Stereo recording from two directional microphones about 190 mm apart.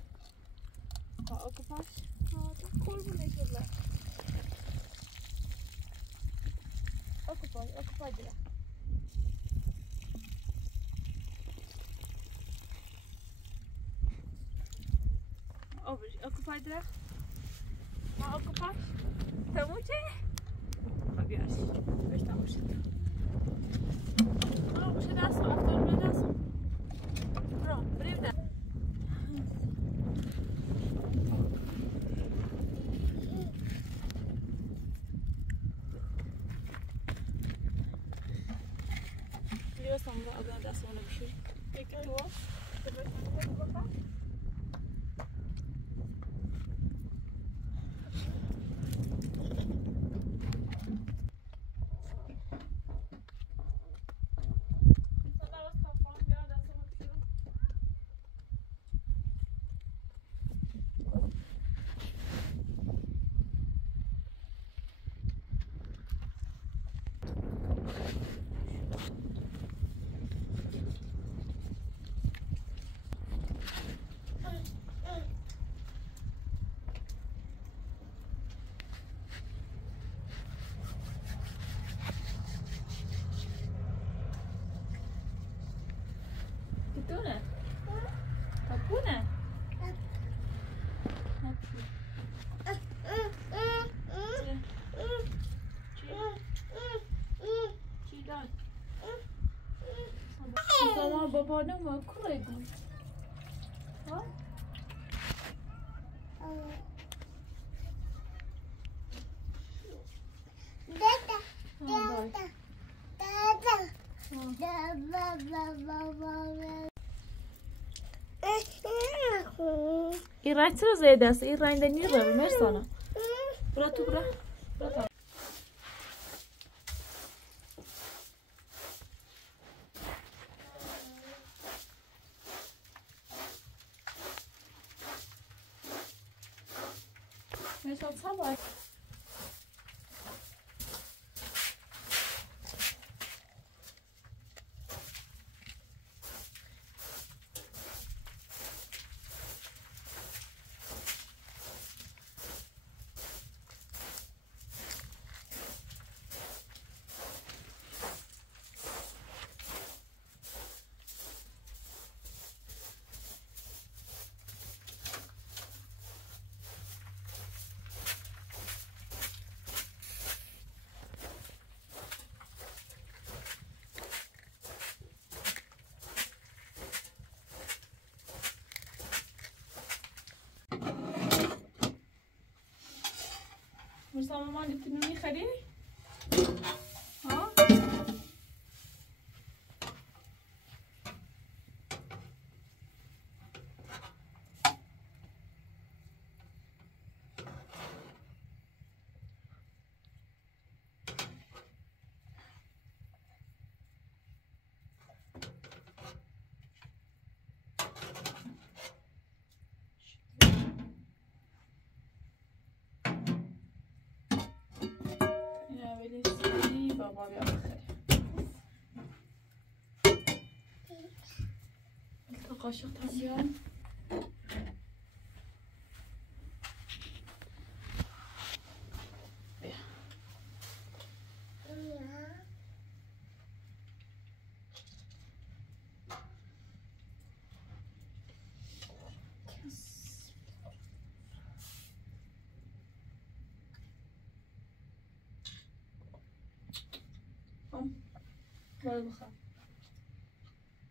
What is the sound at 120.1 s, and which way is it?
A woman's voice, 5° left (ahead or behind).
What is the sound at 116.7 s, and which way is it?
A woman's voice, 10° left (ahead or behind).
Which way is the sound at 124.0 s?
15° left (ahead or behind).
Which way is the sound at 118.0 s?
Centre (ahead or behind).